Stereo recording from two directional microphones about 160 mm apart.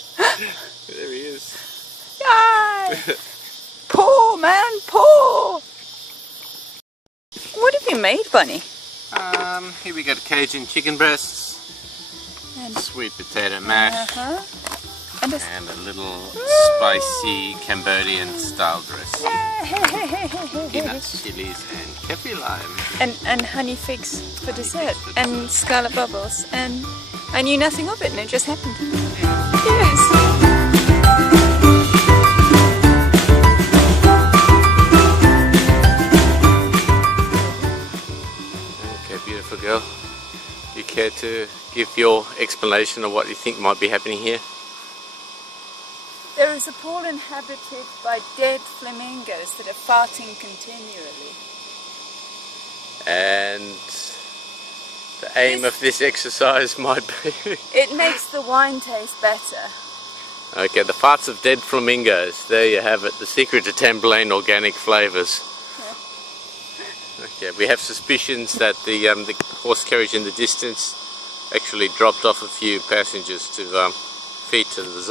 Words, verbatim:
There he is. Yay! Pull, man, pull! What have you made, Bunny? Um, here we got Cajun chicken breasts, and sweet potato mash, uh-huh. and, a and a little Ooh. spicy Cambodian style dressing. Peanuts, chilies, and kaffir lime. And and honey figs for honey dessert, figs for and dessert. Scarlet bubbles, and I knew nothing of it, and it just happened. Yes. Beautiful girl. You care to give your explanation of what you think might be happening here? There is a pool inhabited by dead flamingos that are farting continually. And the aim this, of this exercise might be... It makes the wine taste better. Okay, the farts of dead flamingos. There you have it. The secret to Tamburlaine organic flavours. Okay, we have suspicions that the, um, the horse carriage in the distance actually dropped off a few passengers to um, feed to the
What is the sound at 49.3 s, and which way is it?
Speech, 45° right (ahead or behind).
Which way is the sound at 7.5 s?
Centre (ahead or behind).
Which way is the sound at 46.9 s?
20° right (ahead or behind).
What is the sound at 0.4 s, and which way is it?
Cricket, 55° right (ahead or behind).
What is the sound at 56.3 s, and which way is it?
Speech, 5° right (ahead or behind).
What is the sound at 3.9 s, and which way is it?
Groan, 5° right (ahead or behind).